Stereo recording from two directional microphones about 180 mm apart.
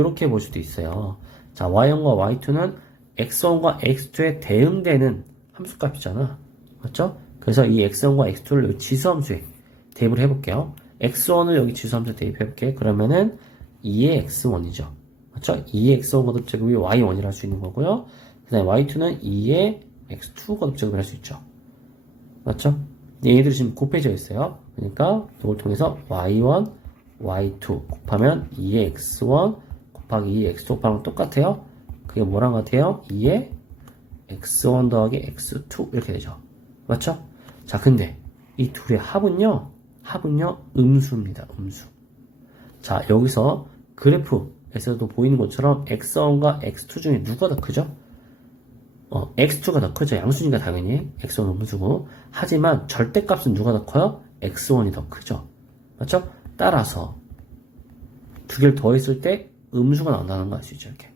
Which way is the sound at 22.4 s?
20° right (ahead or behind).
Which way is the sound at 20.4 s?
20° right (ahead or behind).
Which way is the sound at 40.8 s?
15° right (ahead or behind).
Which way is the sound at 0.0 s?
20° right (ahead or behind).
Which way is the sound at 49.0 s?
15° right (ahead or behind).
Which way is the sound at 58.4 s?
15° right (ahead or behind).